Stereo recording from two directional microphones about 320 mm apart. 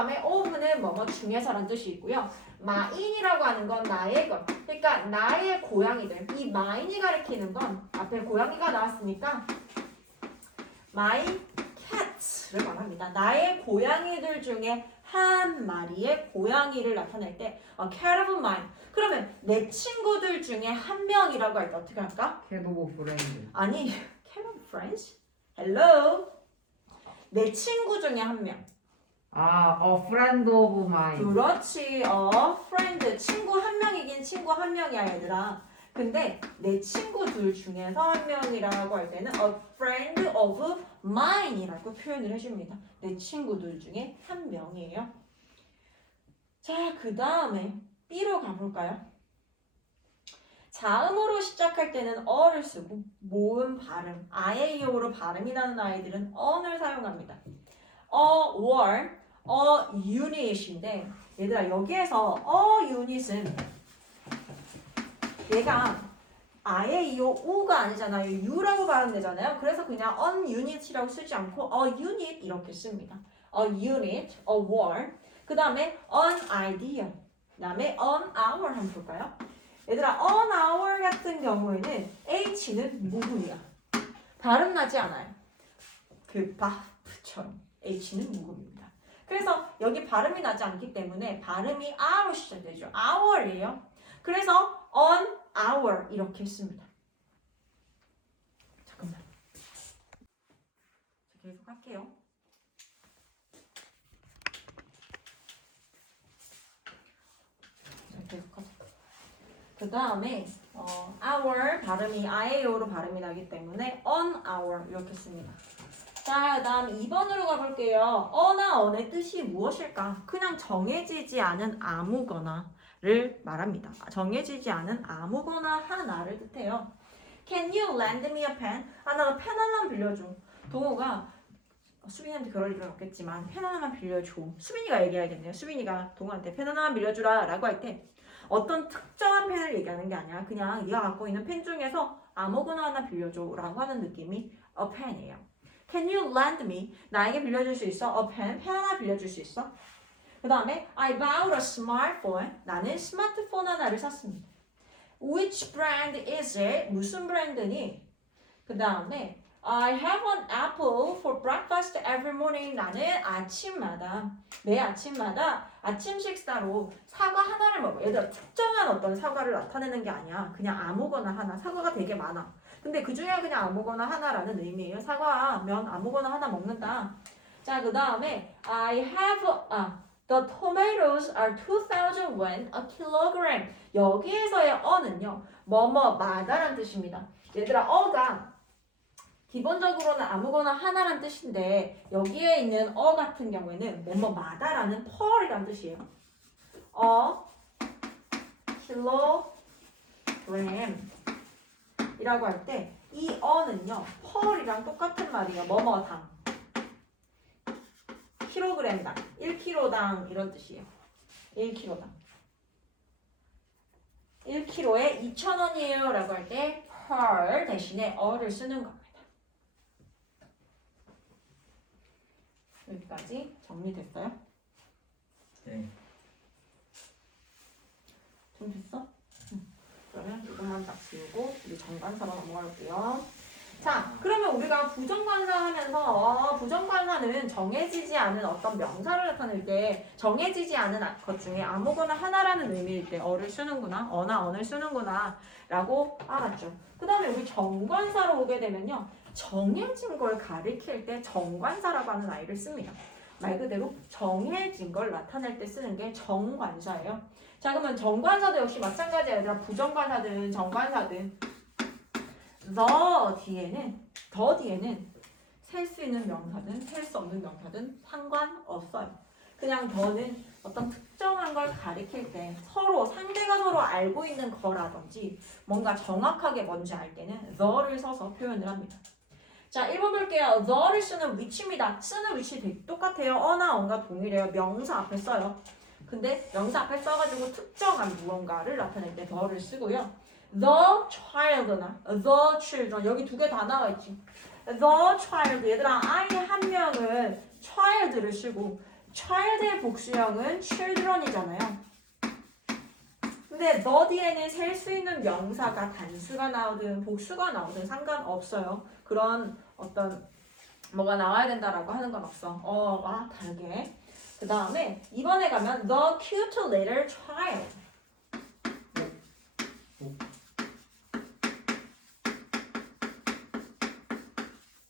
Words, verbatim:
다음에 오브는 뭐뭐 중에서란 뜻이 있고요. 마인이라고 하는 건 나의 것. 그러니까 나의 고양이들. 이 마인이 가리키는 건 앞에 고양이가 나왔으니까 my cats를 말합니다. 나의 고양이들 중에 한 마리의 고양이를 나타낼 때 a cat of mine. 그러면 내 친구들 중에 한 명이라고 할 때 어떻게 할까? cat of friends. 아니, cat of friends? Hello? 내 친구 중에 한 명. 아, a friend of mine. 그렇지, a friend. 친구 한 명이긴 친구 한 명이야, 얘들아. 근데 내 친구들 중에서 한 명이라고 할 때는 a friend of mine이라고 표현을 해줍니다. 내 친구들 중에 한 명이에요. 자, 그 다음에 B로 가볼까요? 자음으로 시작할 때는 어를 쓰고 모음 발음, 아에이오로 발음이 나는 아이들은 언을 사용합니다. 어, or, 어, unit인데 얘들아 여기에서 어, unit은 얘가 아에이오 우가 아니잖아요. U라고 발음되잖아요. 그래서 그냥 on unit이라고 쓰지 않고 a unit 이렇게 씁니다. a unit, a word. 그 다음에 an idea. 그 다음에 on hour 한번 볼까요? 얘들아 on hour 같은 경우에는 H는 무음이야. 발음 나지 않아요. 그 바프처럼 H는 무음입니다. 그래서 여기 발음이 나지 않기 때문에 발음이 R로 시작되죠. hour이에요. 그래서 on hour 이렇게 씁니다. 잠깐만. 계속 할게요. 자, 계속 하자. 그 다음에 어, hour 발음이 아에이오로 발음이 나기 때문에 on hour 이렇게 씁니다. 자, 그 다음 이 번으로 가볼게요. 어나 언의 뜻이 무엇일까? 그냥 정해지지 않은 아무거나를 말합니다. 정해지지 않은 아무거나 하나를 뜻해요. Can you lend me a pen? 아, 나 펜 하나만 빌려줘. 동호가 수빈이한테 그럴 일은 없겠지만 펜 하나만 빌려줘. 수빈이가 얘기해야겠네요. 수빈이가 동호한테 펜 하나만 빌려주라 라고 할 때 어떤 특정한 펜을 얘기하는 게 아니라 그냥 네가 갖고 있는 펜 중에서 아무거나 하나 빌려줘 라고 하는 느낌이 a pen이에요. Can you lend me? 나에게 빌려줄 수 있어? A pen? 펜 하나 빌려줄 수 있어? 그 다음에 I bought a smartphone. 나는 스마트폰 하나를 샀습니다. Which brand is it? 무슨 브랜드니? 그 다음에 I have an apple for breakfast every morning. 나는 아침마다 매 아침마다 아침 식사로 사과 하나를 먹어. 얘들아 특정한 어떤 사과를 나타내는 게 아니야. 그냥 아무거나 하나. 사과가 되게 많아. 근데 그 중에 그냥 아무거나 하나라는 의미예요. 사과면 아무거나 하나 먹는다. 자, 그 다음에 I have 아 the tomatoes are two thousand won a kilogram. 여기에서의 어는요. 뭐뭐마다란 뜻입니다. 얘들아, 어가 기본적으로는 아무거나 하나란 뜻인데 여기에 있는 어 같은 경우에는 뭐뭐마다라는 per이란 뜻이에요. 어 kilogram 이라고 할 때 이 어는요 per이랑 똑같은 말이에요. 뭐뭐당 킬로그램당 일 킬로그램당 이런 뜻이에요. 일 킬로그램당 일 킬로그램에 이천 원이에요 라고 할 때 per 대신에 어를 쓰는 겁니다. 여기까지 정리됐어요? 네. 좀 됐어? 응. 그러면 이것만 딱 지우고 우리 정관사로 넘어갈게요. 자, 그러면 우리가 부정관사 하면서 어, 부정관사는 정해지지 않은 어떤 명사를 나타낼 때 정해지지 않은 것 중에 아무거나 하나라는 의미일 때 어를 쓰는구나, 어나 언을 쓰는구나 라고 알았죠. 그 다음에 우리 정관사로 오게 되면요. 정해진 걸 가리킬 때 정관사라고 하는 아이를 씁니다. 말 그대로 정해진 걸 나타낼 때 쓰는 게 정관사예요. 자, 그러면 정관사도 역시 마찬가지야. 얘들아, 부정관사든 정관사든 the 뒤에는 더 뒤에는 셀 수 있는 명사든 셀 수 없는 명사든 상관없어요. 그냥 더는 어떤 특정한 걸 가리킬 때 서로 상대가 서로 알고 있는 거라든지 뭔가 정확하게 뭔지 알 때는 the를 써서 표현을 합니다. 자, 일 번 볼게요. the를 쓰는 위치입니다. 쓰는 위치 되게 똑같아요. 어나 언과 동일해요. 명사 앞에 써요. 근데 명사 앞에 써가지고 특정한 무언가를 나타낼 때 the를 쓰고요. the child나 the children 여기 두 개 다 나와 있지. the child 얘들아 아이 한 명을 child를 쓰고 child의 복수형은 children이잖아요. 근데 the 뒤에는 셀 수 있는 명사가 단수가 나오든 복수가 나오든 상관없어요. 그런 어떤 뭐가 나와야 된다라고 하는 건 없어. 어와 다르게. 그 다음에 이번에 가면 the cute little child.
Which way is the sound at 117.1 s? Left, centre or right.
Centre.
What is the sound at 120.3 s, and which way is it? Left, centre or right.
A woman's voice, centre.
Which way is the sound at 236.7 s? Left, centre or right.
Centre.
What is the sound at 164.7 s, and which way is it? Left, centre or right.
A woman's voice, centre.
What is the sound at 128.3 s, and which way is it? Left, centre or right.
A woman's voice, centre.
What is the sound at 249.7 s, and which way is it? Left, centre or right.
A woman's voice, centre.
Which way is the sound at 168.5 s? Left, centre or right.
Centre.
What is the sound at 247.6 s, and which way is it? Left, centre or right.
A woman's voice, centre.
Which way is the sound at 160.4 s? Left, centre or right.
Centre.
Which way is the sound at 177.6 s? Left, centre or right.
Centre.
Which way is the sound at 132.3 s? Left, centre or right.
Centre.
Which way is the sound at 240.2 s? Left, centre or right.
Centre.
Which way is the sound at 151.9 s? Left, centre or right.
Centre.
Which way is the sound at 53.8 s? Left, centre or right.
Centre.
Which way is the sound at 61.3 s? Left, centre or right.
Centre.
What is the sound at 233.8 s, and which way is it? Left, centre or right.
A woman's voice, centre.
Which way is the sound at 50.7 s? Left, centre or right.
Centre.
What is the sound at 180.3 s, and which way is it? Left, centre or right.
A woman's voice, centre.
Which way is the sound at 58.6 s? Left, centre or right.
Centre.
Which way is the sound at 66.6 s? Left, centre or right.
Centre.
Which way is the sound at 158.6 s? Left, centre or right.
Centre.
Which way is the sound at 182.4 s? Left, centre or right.
Centre.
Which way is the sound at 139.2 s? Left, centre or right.
Centre.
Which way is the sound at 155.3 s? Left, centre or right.
Centre.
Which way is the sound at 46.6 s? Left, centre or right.
Centre.